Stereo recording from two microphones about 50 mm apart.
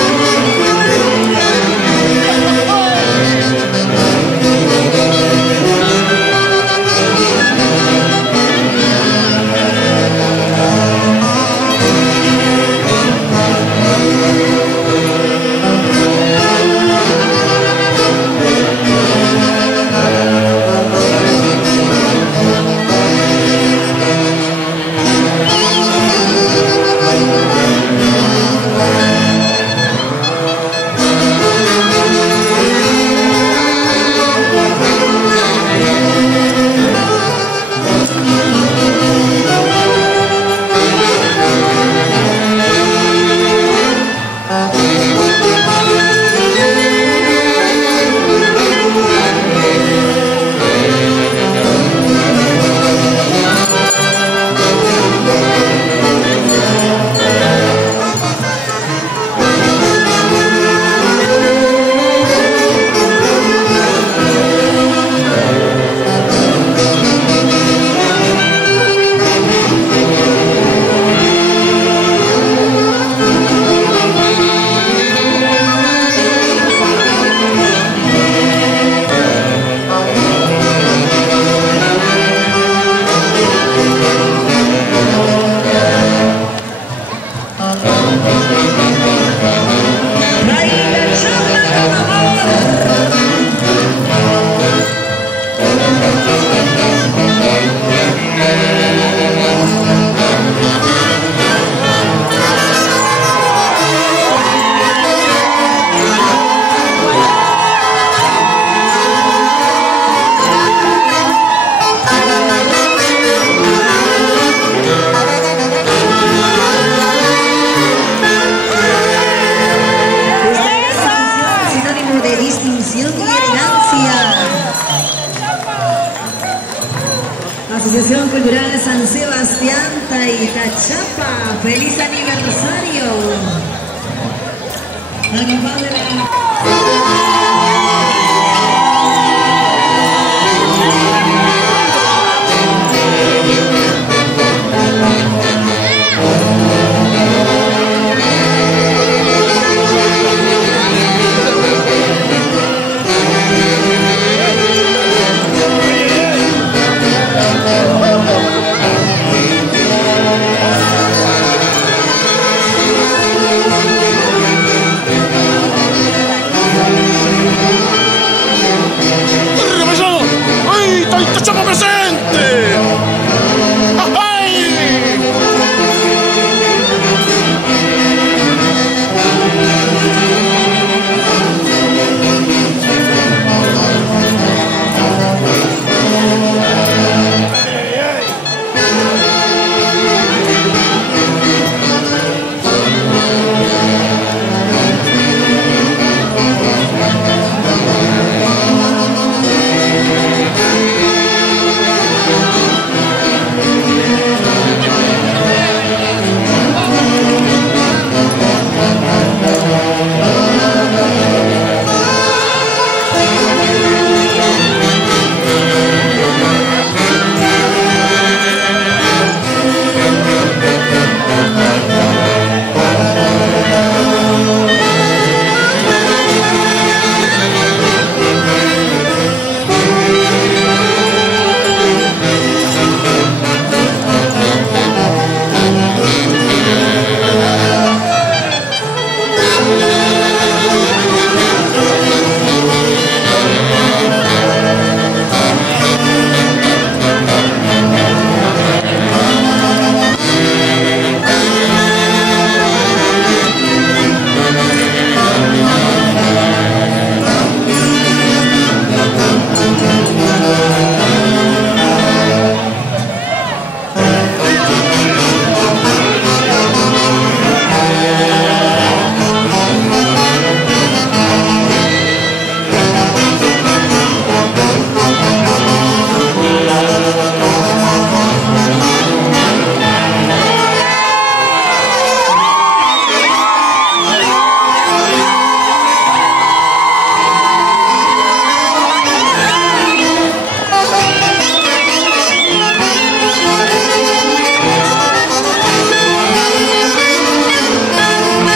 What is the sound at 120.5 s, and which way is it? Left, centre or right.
Music, left.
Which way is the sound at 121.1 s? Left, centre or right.
Left.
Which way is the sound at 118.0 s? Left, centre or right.
Left.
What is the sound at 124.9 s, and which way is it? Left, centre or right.
Music, right.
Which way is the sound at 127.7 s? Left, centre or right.
Left.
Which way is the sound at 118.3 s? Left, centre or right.
Centre.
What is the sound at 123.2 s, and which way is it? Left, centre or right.
Music, left.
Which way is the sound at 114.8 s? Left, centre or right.
Centre.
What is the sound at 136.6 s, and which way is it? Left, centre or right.
Music, left.